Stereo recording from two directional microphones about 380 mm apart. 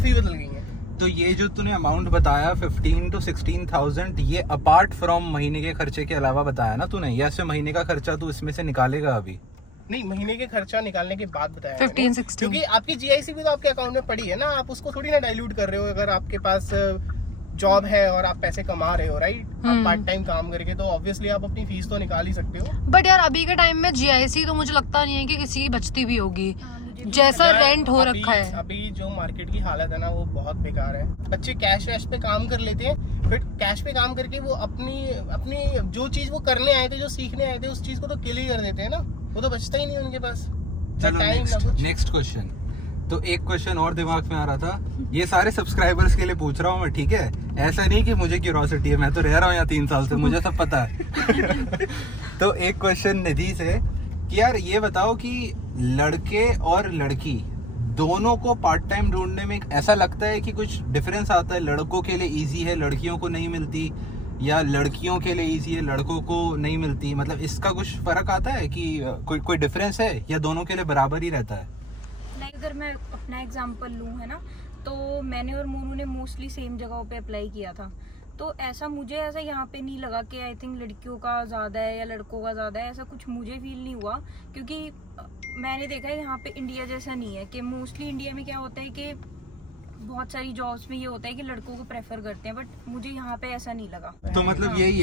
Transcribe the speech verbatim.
फी बदल गई है। तो ये जो तूने अमाउंट बताया फिफ्टीन टू सिक्सटीन थाउजेंड, ये अपार्ट फ्रॉम महीने के खर्चे के अलावा बताया ना तूने, या सिर्फ महीने का खर्चा तू इसमें से निकालेगा अभी? नहीं, महीने के खर्चा निकालने के बाद बताया फिफ्टीन सिक्सटीन, क्योंकि आपकी जीआईसी भी तो आपके अकाउंट में पड़ी है ना, आप उसको थोड़ी ना डाइल्यूट कर रहे हो। अगर आपके पास जॉब है और आप पैसे कमा रहे हो, राइट, आप पार्ट टाइम काम करके, तो ऑब्वियसली आप अपनी फीस तो निकाल ही सकते हो। बट यार अभी के टाइम में जीआईसी तो मुझे लगता नहीं है कि किसी की बचती भी होगी, जैसा रेंट हो रखा है। अभी जो मार्केट की हालत है ना वो बहुत बेकार है। बच्चे कैश वैश पे काम कर लेते हैं, फिर कैश पे काम करके वो अपनी अपनी जो चीज वो करने आए थे, जो सीखने आए थे, उस चीज को तो किल ही कर देते हैं ना, वो तो बचता ही नहीं उनके पास। Next question. तो एक क्वेश्चन और दिमाग में आ रहा था, ये सारे सब्सक्राइबर्स के लिए पूछ रहा हूँ मैं, ठीक है? ऐसा नहीं कि मुझे क्यूरोसिटी है, मैं तो रह रहा हूँ यहाँ तीन साल से, मुझे सब पता है। तो एक क्वेश्चन निधि से कि यार ये बताओ कि लड़के और लड़की दोनों को पार्ट टाइम ढूंढने में ऐसा लगता है कि कुछ डिफरेंस आता है? लड़कों के लिए इजी है, लड़कियों को नहीं मिलती, या लड़कियों के लिए इजी है, लड़कों को नहीं मिलती? मतलब इसका कुछ फर्क आता है कि कोई कोई डिफरेंस है, या दोनों के लिए बराबर ही रहता है? नहीं, अगर मैं अपना एग्जांपल लूँ है ना, तो मैंने और मोनू ने मोस्टली सेम जगहों पे अप्लाई किया था, तो ऐसा मुझे ऐसा यहाँ पे नहीं लगा कि आई थिंक लड़कियों का ज़्यादा है या लड़कों का ज़्यादा है, ऐसा कुछ मुझे फील नहीं हुआ। क्योंकि मैंने देखा है यहाँ पे इंडिया जैसा नहीं है, कि मोस्टली इंडिया में क्या होता है कि बहुत सारी जॉब्स में ये होता है कि लड़कों को प्रेफर करते हैं, बट मुझे यहाँ पे ऐसा नहीं लगा। तो मतलब यही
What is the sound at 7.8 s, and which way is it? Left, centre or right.
Speech, centre.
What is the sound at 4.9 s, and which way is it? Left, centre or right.
Speech, centre.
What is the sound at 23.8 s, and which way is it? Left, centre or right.
Speech, centre.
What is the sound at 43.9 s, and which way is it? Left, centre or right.
Speech, centre.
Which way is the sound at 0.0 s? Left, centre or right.
Centre.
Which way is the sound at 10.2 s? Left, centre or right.
Centre.